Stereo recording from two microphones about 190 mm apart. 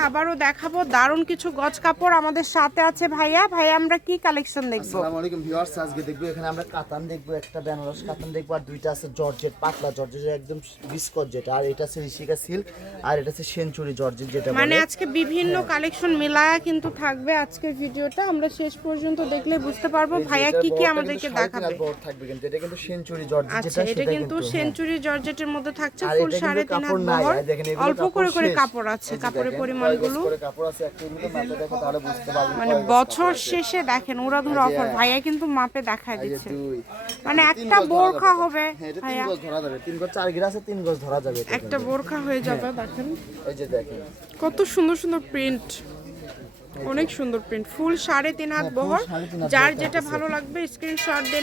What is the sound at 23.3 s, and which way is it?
Speech, 10° left (ahead or behind).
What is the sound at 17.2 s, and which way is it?
Speech, 10° left (ahead or behind).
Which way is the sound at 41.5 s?
5° left (ahead or behind).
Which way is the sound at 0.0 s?
15° right (ahead or behind).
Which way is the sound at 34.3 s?
10° left (ahead or behind).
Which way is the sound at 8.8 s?
25° left (ahead or behind).